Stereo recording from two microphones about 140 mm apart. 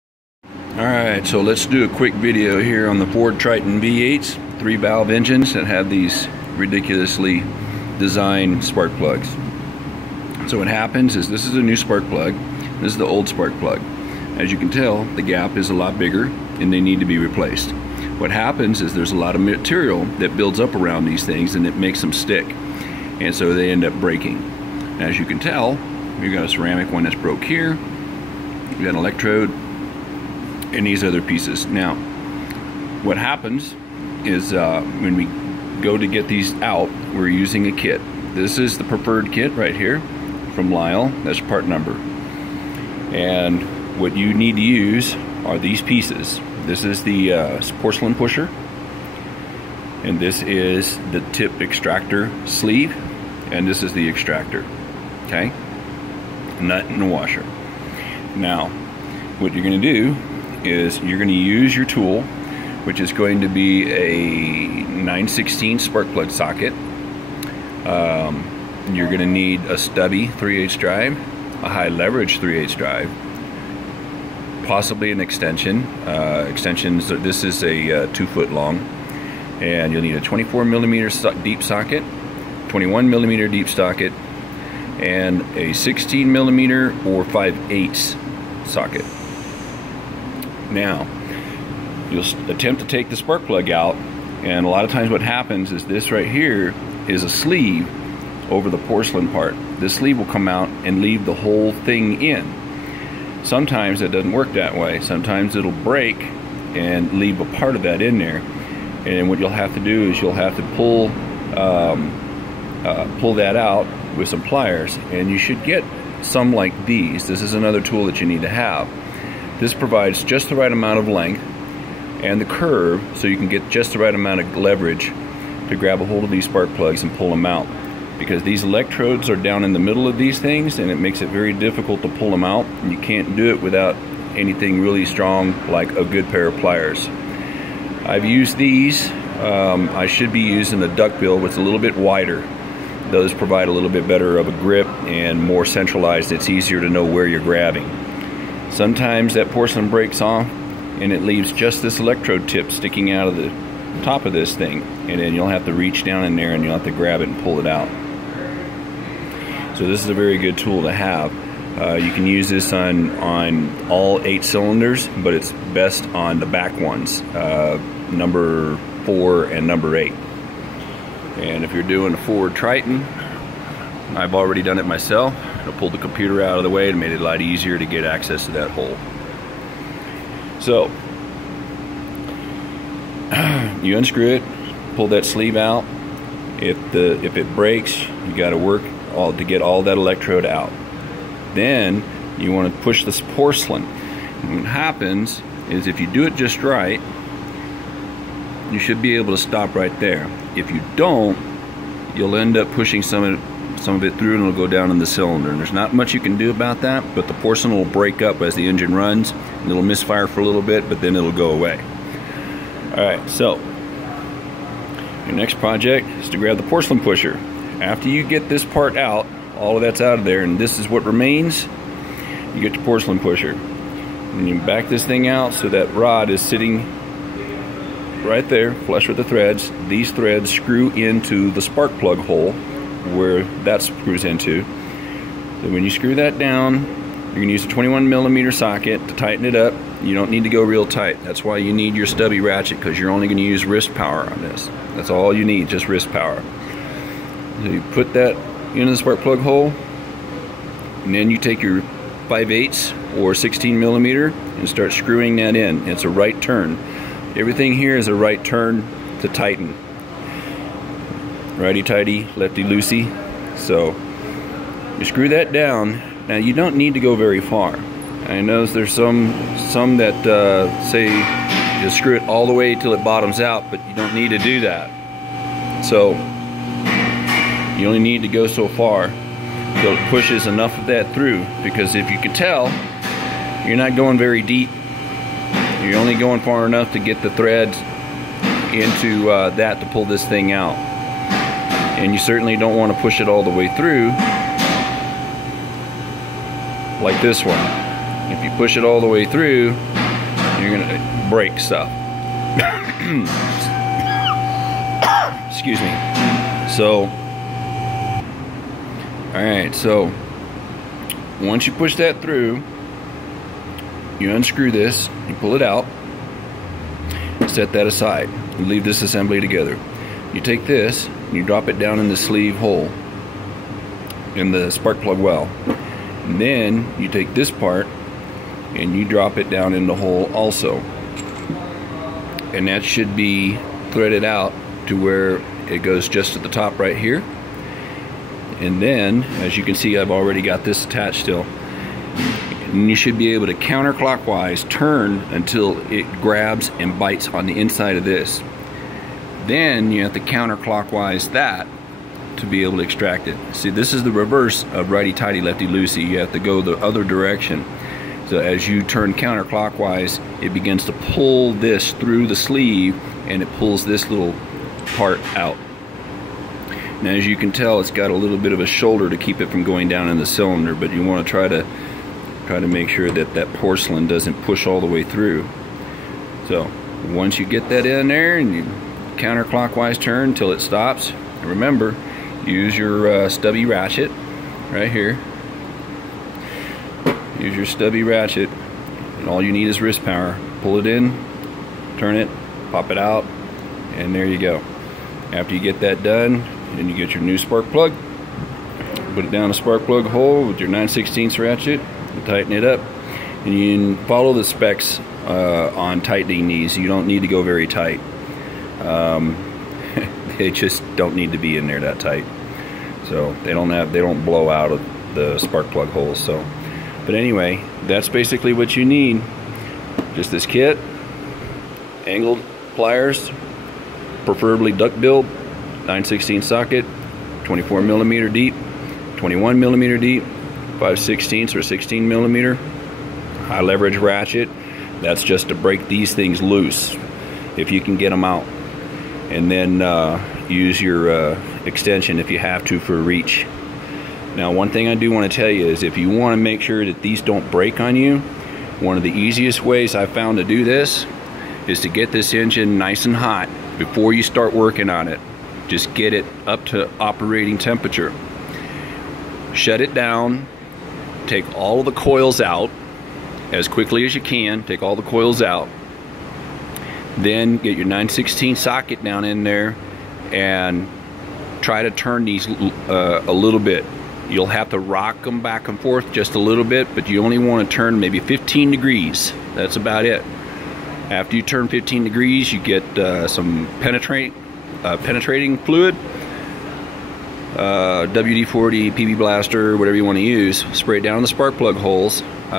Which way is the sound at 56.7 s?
10° right (ahead or behind).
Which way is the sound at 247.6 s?
10° right (ahead or behind).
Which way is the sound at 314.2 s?
10° right (ahead or behind).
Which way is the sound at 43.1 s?
10° right (ahead or behind).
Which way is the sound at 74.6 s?
15° right (ahead or behind).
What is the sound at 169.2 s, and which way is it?
Speech, 15° right (ahead or behind).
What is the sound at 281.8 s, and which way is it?
Speech, 10° right (ahead or behind).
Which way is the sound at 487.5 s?
5° right (ahead or behind).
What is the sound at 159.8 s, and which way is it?
Speech, 15° right (ahead or behind).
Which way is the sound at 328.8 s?
15° right (ahead or behind).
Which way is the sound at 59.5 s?
15° right (ahead or behind).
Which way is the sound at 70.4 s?
15° right (ahead or behind).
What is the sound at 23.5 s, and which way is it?
Speech, 5° right (ahead or behind).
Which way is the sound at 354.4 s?
10° right (ahead or behind).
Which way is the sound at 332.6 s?
10° right (ahead or behind).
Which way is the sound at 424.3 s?
10° right (ahead or behind).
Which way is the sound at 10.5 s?
10° right (ahead or behind).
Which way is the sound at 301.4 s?
10° right (ahead or behind).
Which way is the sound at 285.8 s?
10° right (ahead or behind).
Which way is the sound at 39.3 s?
10° right (ahead or behind).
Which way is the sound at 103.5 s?
10° right (ahead or behind).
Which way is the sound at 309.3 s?
10° right (ahead or behind).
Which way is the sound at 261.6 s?
15° right (ahead or behind).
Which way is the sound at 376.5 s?
10° right (ahead or behind).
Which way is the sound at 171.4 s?
10° right (ahead or behind).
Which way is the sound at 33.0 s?
10° right (ahead or behind).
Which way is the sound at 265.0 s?
15° right (ahead or behind).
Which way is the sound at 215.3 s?
10° right (ahead or behind).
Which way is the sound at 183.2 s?
10° right (ahead or behind).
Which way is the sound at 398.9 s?
10° right (ahead or behind).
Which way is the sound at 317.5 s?
10° right (ahead or behind).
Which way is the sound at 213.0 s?
10° right (ahead or behind).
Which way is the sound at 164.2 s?
15° right (ahead or behind).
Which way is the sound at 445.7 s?
10° right (ahead or behind).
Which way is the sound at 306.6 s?
5° right (ahead or behind).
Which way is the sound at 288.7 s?
10° right (ahead or behind).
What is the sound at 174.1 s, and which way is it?
Speech, 10° right (ahead or behind).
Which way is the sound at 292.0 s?
10° right (ahead or behind).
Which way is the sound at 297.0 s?
10° right (ahead or behind).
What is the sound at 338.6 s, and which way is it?
Speech, 10° right (ahead or behind).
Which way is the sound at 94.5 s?
15° right (ahead or behind).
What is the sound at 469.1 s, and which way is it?
Speech, 10° right (ahead or behind).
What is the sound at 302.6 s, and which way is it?
Music, 5° right (ahead or behind).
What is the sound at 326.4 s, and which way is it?
Speech, 15° right (ahead or behind).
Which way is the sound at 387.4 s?
10° right (ahead or behind).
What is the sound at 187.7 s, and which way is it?
Speech, 15° right (ahead or behind).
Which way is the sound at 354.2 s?
Centre (ahead or behind).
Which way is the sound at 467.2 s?
10° right (ahead or behind).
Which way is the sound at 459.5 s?
5° right (ahead or behind).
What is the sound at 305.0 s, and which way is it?
Music, 5° right (ahead or behind).